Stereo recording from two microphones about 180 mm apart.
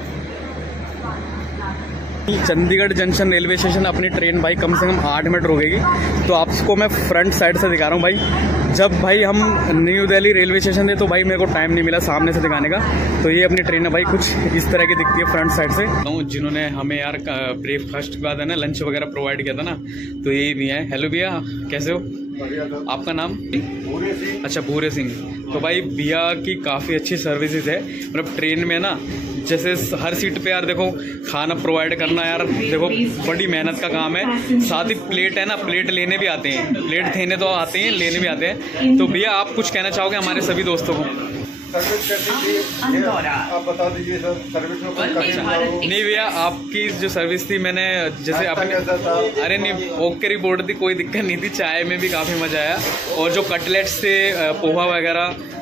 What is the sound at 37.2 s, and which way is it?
A man's voice, centre (ahead or behind).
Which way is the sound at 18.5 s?
5° left (ahead or behind).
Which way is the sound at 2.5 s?
15° left (ahead or behind).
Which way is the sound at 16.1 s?
5° left (ahead or behind).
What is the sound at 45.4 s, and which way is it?
A man's voice, centre (ahead or behind).